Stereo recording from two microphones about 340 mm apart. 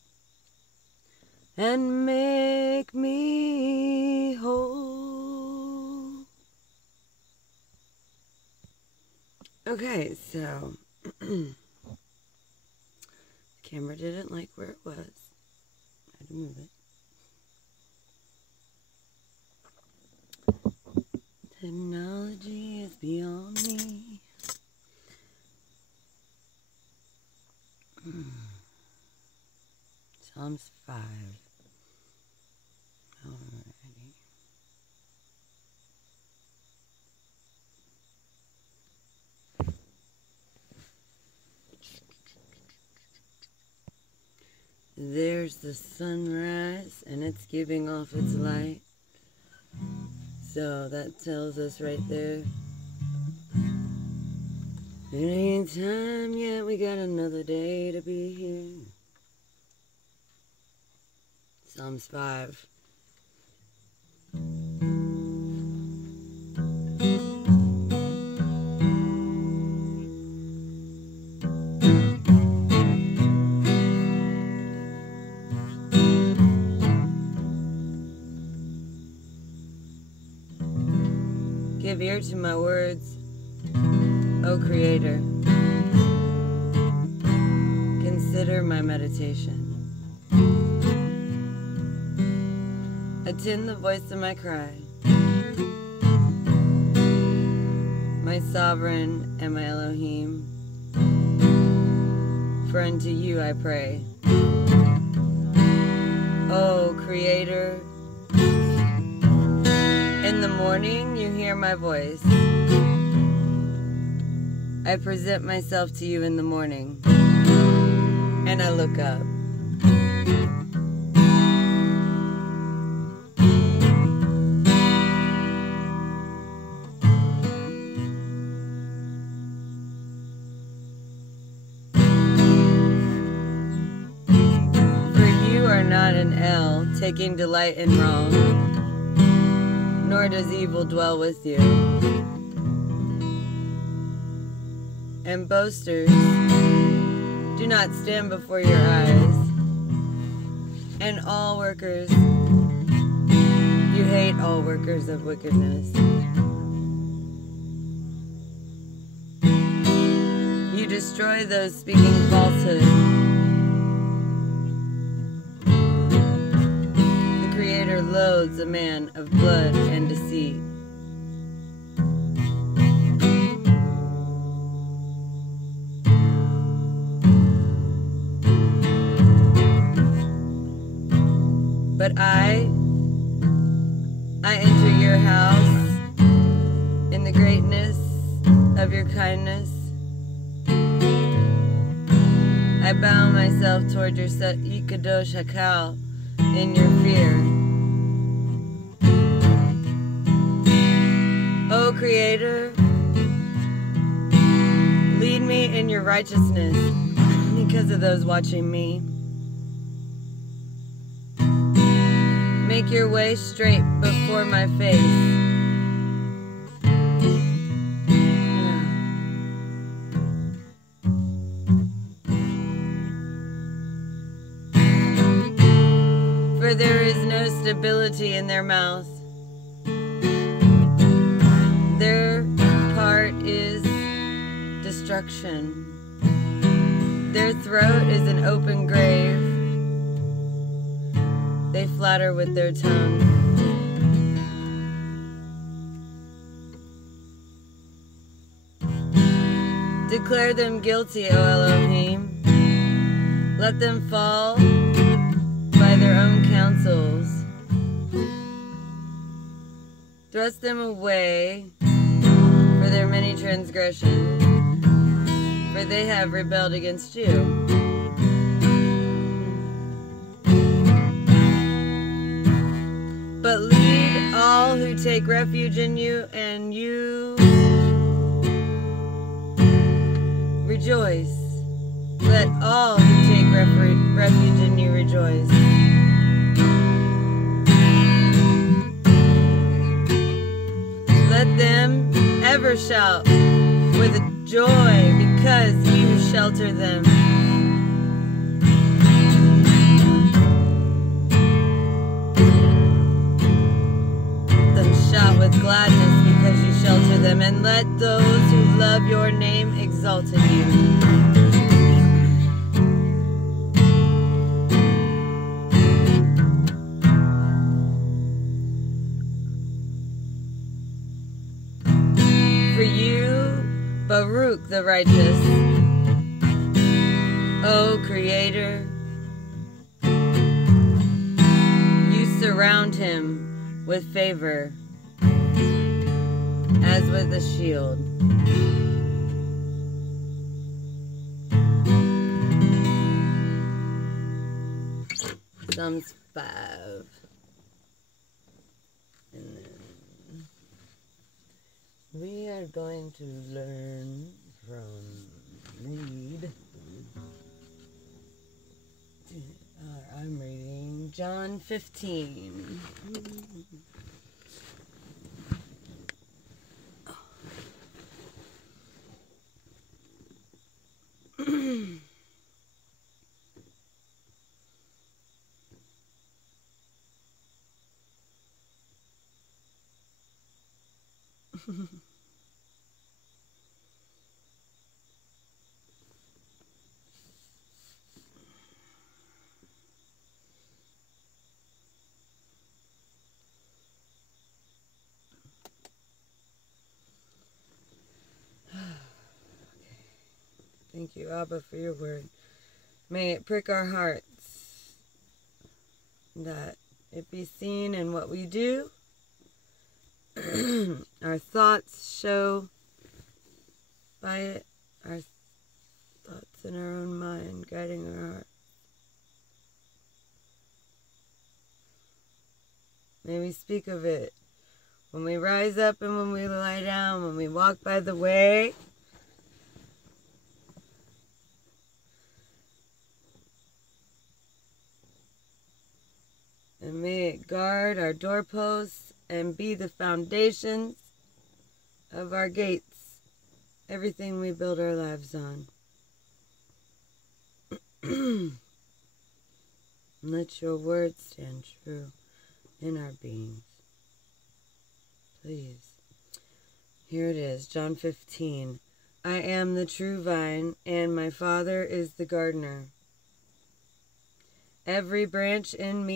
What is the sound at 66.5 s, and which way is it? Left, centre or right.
Music, left.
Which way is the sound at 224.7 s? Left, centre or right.
Left.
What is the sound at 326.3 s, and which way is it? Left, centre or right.
Music, left.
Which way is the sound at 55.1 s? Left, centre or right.
Centre.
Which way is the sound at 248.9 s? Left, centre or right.
Left.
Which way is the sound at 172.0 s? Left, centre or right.
Left.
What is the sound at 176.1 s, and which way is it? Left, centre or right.
Music, left.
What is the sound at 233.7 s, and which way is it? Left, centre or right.
Music, left.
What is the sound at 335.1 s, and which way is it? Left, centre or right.
Guitar, left.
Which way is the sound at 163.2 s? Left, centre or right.
Left.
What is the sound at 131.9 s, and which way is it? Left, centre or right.
Music, left.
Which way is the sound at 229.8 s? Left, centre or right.
Left.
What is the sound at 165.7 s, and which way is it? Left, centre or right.
Music, left.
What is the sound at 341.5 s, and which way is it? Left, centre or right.
Music, left.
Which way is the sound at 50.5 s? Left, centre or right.
Left.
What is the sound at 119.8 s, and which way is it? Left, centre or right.
Music, left.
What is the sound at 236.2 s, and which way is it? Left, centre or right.
Music, left.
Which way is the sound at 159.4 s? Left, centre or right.
Left.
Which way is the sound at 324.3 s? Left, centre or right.
Left.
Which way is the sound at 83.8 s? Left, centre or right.
Left.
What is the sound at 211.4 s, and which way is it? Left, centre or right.
Music, left.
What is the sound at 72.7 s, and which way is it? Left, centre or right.
Music, left.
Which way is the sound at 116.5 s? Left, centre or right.
Left.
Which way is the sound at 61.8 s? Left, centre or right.
Left.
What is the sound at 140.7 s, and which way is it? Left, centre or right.
Music, left.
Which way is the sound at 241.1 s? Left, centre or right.
Left.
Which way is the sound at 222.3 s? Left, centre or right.
Left.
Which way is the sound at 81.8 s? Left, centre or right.
Left.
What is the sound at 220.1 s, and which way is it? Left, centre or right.
Music, left.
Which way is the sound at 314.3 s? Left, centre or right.
Left.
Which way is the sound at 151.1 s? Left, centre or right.
Left.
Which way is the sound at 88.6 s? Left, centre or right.
Left.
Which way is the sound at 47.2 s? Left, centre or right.
Centre.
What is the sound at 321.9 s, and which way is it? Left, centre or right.
Music, left.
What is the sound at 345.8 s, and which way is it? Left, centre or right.
Speech, left.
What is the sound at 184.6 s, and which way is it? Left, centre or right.
Music, left.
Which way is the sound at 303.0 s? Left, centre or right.
Left.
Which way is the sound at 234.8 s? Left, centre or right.
Left.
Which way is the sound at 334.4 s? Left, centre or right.
Left.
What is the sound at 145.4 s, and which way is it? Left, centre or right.
Music, left.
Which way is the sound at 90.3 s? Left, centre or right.
Left.